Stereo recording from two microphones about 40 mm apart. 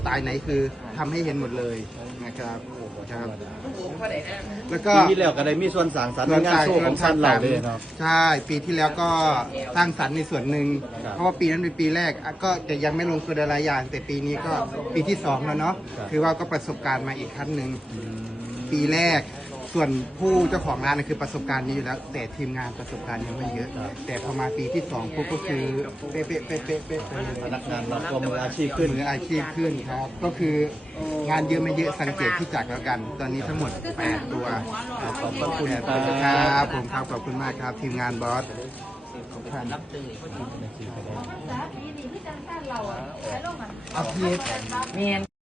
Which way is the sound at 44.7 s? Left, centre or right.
Left.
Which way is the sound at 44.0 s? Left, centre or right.
Centre.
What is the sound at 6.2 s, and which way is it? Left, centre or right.
Speech, centre.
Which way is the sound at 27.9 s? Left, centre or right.
Left.